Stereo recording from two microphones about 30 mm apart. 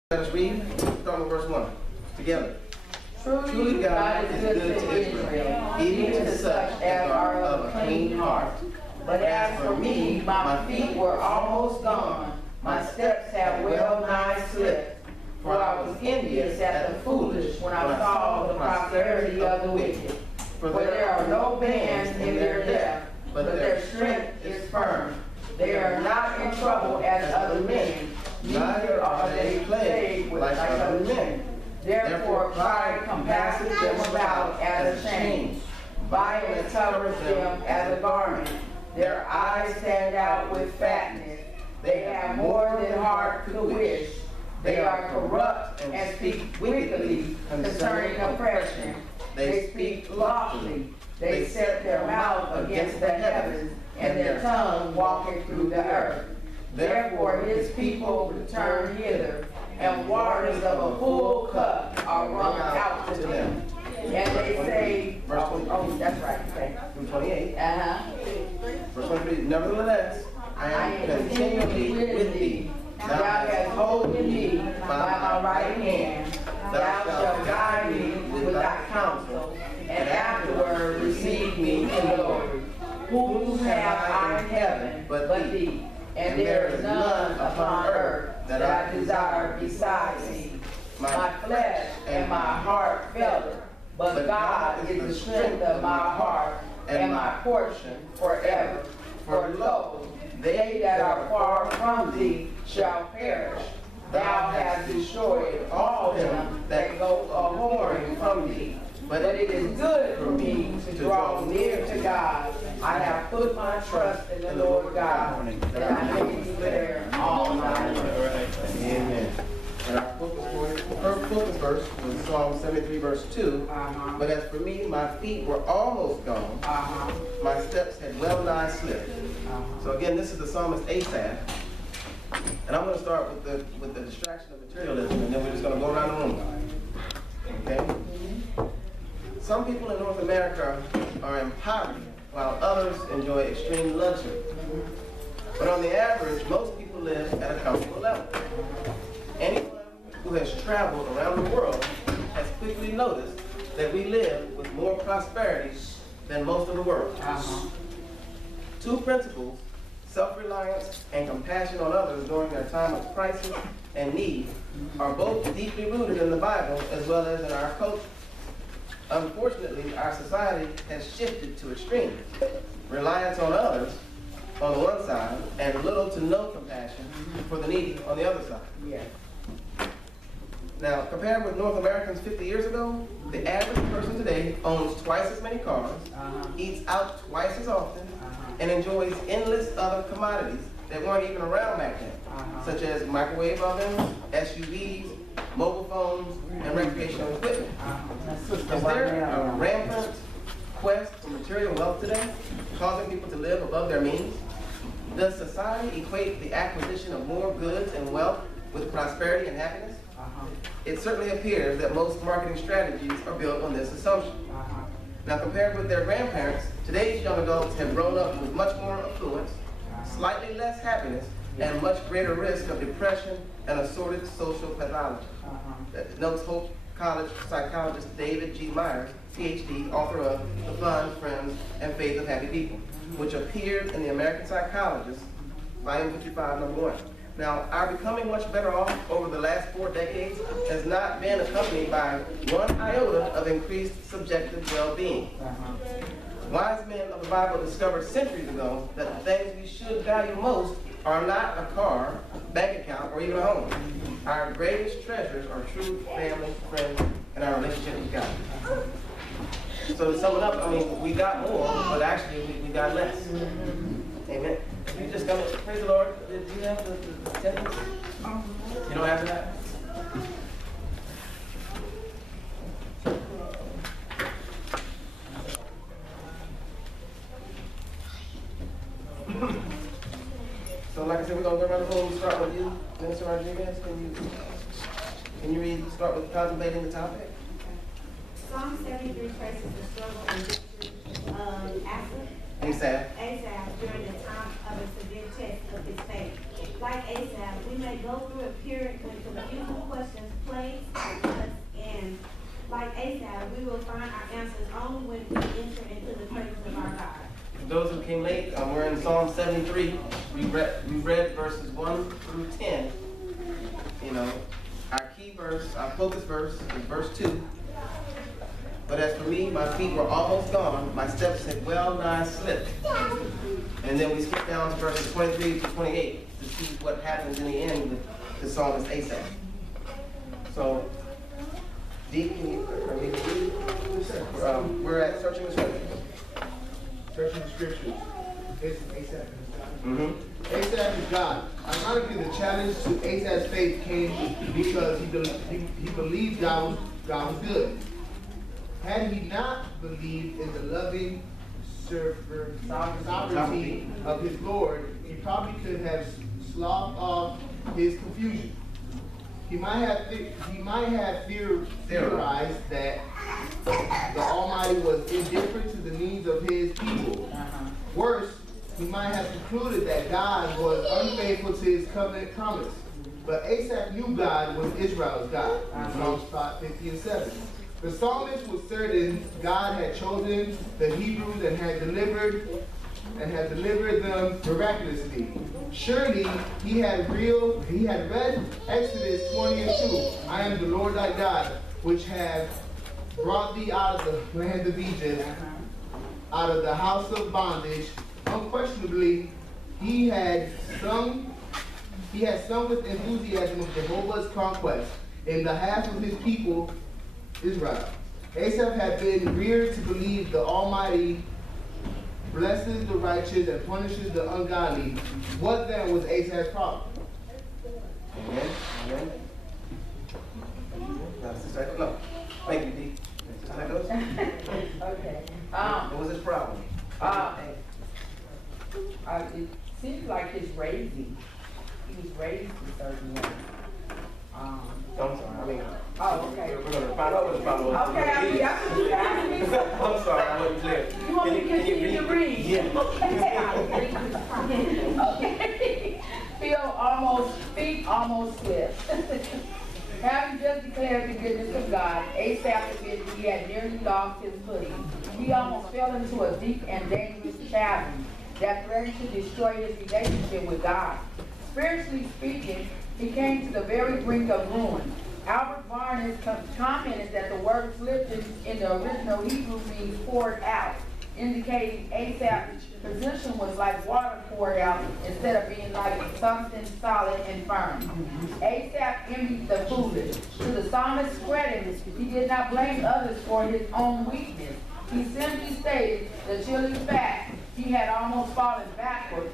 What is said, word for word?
Let us read, starting with verse one. Together. Truly, Truly God is good to Israel, even to such as are of a clean heart. But as for me, my feet were almost gone, my steps had well nigh slipped. For I was envious at the foolish when I saw the prosperity of the wicked. For there are no bands in their death, but their strength is firm. They are not in trouble as other men, neither are they plagued like other men. Therefore pride compasses them about as a chain. Violence covers them as a garment. Their eyes stand out with fatness. They have more than heart could wish. They are corrupt and speak wickedly concerning oppression. They speak loftily. They set their mouth against the heavens, and their tongue walking through the earth. Therefore his people return hither, and waters of a full cup are wrung out to them. And they say, oh, oh that's right, okay. Verse twenty-eight. Uh-huh. Verse twenty-three, nevertheless, I am continually with thee. Thou hast holden me by my right hand. Thou shalt guide me with thy counsel, and afterward receive me in glory. Whom have I in heaven but thee? And there is none upon earth that I desire besides thee. My flesh and my heart faileth, but God is the strength of my heart and my portion forever. For lo, they that are far from thee shall perish. Thou hast destroyed all them that go a-whoring from thee. But it is good for me to draw near to God. I have put my trust in the Lord God, that I may declare all my words. Amen. And our focus, first focus verse was Psalm seventy-three, verse two. Uh-huh. But as for me, my feet were almost gone. Uh-huh. My steps had well nigh slipped. Uh-huh. So again, this is the psalmist Asaph. And I'm going to start with the with the distraction of materialism, and then we're just going to go around the room. Okay? Mm-hmm. Some people in North America are in poverty, while others enjoy extreme luxury. Mm-hmm. But on the average, most people live at a comfortable level. Anyone who has traveled around the world has quickly noticed that we live with more prosperity than most of the world. Uh-huh. Two principles, self-reliance and compassion on others during their time of crisis and need, are both deeply rooted in the Bible as well as in our culture. Unfortunately, our society has shifted to extremes, reliance on others on the one side, and little to no compassion for the needy on the other side. Yeah. Now, compared with North Americans fifty years ago, the average person today owns twice as many cars, uh-huh. eats out twice as often, uh-huh. and enjoys endless other commodities that weren't even around back then, uh-huh. such as microwave ovens, S U Vs, mobile phones, and recreational equipment. Uh-huh. Is there a rampant quest for material wealth today, causing people to live above their means? Does society equate the acquisition of more goods and wealth with prosperity and happiness? Uh-huh. It certainly appears that most marketing strategies are built on this assumption. Uh-huh. Now, compared with their grandparents, today's young adults have grown up with much more affluence, uh-huh. slightly less happiness, yeah. and much greater risk of depression and assorted social pathology. Uh-huh. Notes Hope College psychologist David G. Myers, P H D, author of The Fun, Friends, and Faith of Happy People, which appeared in the American Psychologist, volume fifty-five, number one. Now, our becoming much better off over the last four decades has not been accompanied by one iota of increased subjective well-being. Uh-huh. Wise men of the Bible discovered centuries ago that the things we should value most are not a car, bank account, or even a home. Our greatest treasures are true family, friends, and our relationship with God. So to sum it up, I mean, we got more, but actually we, we got less. Amen. If you just come in, praise the Lord. Do you have the, the, the attendance? You don't have that? So like I said, we're going to go around the room. Start with you, Minister Rodriguez. Can you, can you read, start with contemplating the topic? Psalm seventy-three traces the struggle and victory of Asaph, Asaph during the time of a severe test of his faith. Like Asaph, we may go through a period when confusing questions plagues us, and like Asaph, we will find our answers only when we enter into the presence of our God. For those who came late, um, we're in Psalm seventy-three. We read, we read verses one through ten. You know, our key verse, our focus verse is verse two. But as for me, my feet were almost gone. My steps had well nigh slipped. And then we skip down to verses twenty-three to twenty-eight to see what happens in the end with the psalmist Asaph. So, Dee, can you, are we, um, we're at Searching the Scriptures. Searching the Scriptures. Asaph mm-hmm. Asaph is God. Ironically, the challenge to Asaph's faith came because he, be he, he believed God was, God was good. Had he not believed in the loving sovereignty of his Lord, he probably could have sloughed off his confusion. He might have he might have fear, theorized that the Almighty was indifferent to the needs of his people. Uh-huh. Worse, he might have concluded that God was unfaithful to his covenant promise. But Asaph knew God was Israel's God. Uh-huh. Psalms five, fifty and seven. The psalmist was certain God had chosen the Hebrews and had delivered and had delivered them miraculously. Surely he had real he had read Exodus twenty and two. I am the Lord thy God, which have brought thee out of the land of Egypt, out of the house of bondage. Unquestionably, he had sung he had sung with enthusiasm of Jehovah's conquest in the half of his people Israel. Asaph had been reared to believe the Almighty blesses the righteous and punishes the ungodly. What then was Asaph's problem? Amen. Amen. No. Thank you, Dee. Okay. Um, what was his problem? Uh, uh, it seems like his raising. He was raised a certain way. Um, I'm sorry. I mean, oh, okay. We're going to find out what the problem was. Okay, I mean, that's what you asked me. I'm sorry, I wasn't clear. You want me to continue to read? Yeah. Okay. Okay. Feel almost, feet almost slipped. Having just declared the goodness of God, Asaph admitted he had nearly lost his footing. He almost fell into a deep and dangerous chasm that threatened to destroy his relationship with God. Spiritually speaking, he came to the very brink of ruin. Albert Barnes commented that the word slipped in the original Hebrew means poured out, indicating Asaph's position was like water poured out instead of being like something solid and firm. Asaph envied the foolish. To the psalmist's credit, he did not blame others for his own weakness. He simply stated the chilling fact he had almost fallen backward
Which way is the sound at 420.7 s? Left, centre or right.
Centre.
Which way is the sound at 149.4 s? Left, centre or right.
Centre.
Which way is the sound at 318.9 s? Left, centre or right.
Centre.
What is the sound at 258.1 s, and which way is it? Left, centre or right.
Bow-wow, centre.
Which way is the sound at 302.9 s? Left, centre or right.
Centre.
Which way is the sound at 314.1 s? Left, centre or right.
Centre.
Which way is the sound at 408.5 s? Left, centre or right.
Centre.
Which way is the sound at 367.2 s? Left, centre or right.
Centre.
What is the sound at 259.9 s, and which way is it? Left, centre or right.
A man's voice, centre.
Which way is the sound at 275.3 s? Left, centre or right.
Centre.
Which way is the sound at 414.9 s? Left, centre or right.
Left.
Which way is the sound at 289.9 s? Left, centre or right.
Centre.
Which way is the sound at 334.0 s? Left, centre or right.
Centre.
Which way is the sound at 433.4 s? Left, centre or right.
Centre.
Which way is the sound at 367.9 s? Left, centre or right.
Centre.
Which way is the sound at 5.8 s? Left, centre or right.
Centre.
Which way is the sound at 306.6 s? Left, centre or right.
Centre.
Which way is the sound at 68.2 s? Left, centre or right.
Left.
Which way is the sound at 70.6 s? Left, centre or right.
Centre.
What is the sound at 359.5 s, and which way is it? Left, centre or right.
Speech, centre.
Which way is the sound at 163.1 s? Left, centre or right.
Centre.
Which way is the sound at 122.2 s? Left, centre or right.
Centre.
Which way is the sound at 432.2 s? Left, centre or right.
Centre.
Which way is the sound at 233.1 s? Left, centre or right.
Centre.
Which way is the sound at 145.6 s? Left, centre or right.
Centre.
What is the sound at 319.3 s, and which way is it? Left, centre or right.
A man's voice, centre.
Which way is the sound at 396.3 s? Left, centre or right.
Centre.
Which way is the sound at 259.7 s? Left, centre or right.
Left.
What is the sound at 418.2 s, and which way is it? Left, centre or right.
Vehicle, centre.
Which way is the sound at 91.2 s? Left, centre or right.
Centre.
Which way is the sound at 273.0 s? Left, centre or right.
Centre.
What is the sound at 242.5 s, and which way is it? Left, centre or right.
Speech, left.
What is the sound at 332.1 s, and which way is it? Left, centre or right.
Speech, centre.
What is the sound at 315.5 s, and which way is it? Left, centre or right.
Speech, centre.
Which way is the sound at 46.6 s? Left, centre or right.
Centre.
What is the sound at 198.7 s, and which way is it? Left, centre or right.
Speech, centre.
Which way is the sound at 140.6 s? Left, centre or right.
Centre.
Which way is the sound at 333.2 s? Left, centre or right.
Centre.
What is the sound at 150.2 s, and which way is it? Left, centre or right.
Speech, centre.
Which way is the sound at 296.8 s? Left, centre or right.
Centre.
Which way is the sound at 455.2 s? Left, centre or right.
Centre.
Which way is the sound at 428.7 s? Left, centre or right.
Centre.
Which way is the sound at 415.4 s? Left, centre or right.
Centre.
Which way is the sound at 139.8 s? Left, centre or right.
Centre.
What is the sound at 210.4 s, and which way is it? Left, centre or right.
Speech, centre.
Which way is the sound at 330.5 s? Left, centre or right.
Centre.